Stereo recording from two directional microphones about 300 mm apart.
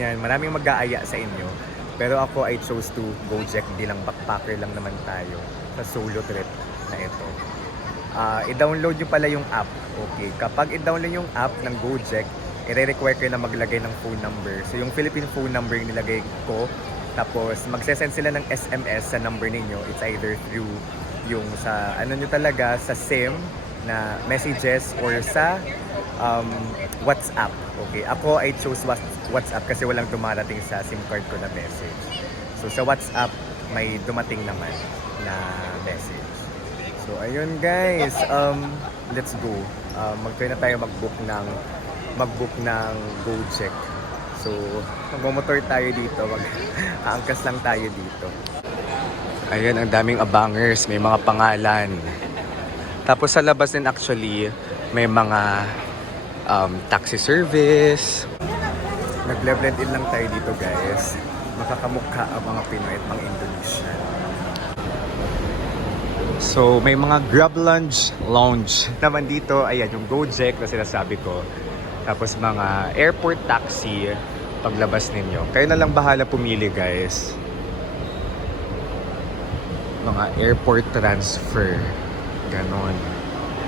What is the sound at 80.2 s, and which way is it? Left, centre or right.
Speech, centre.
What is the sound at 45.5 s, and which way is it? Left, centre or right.
Speech, centre.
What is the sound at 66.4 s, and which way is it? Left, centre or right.
Speech, centre.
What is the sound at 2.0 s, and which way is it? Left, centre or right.
Speech, centre.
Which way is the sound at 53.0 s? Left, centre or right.
Centre.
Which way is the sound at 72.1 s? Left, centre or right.
Centre.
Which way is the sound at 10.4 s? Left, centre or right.
Centre.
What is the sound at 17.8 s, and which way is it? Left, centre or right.
Speech, centre.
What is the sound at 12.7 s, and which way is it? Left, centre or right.
Speech, centre.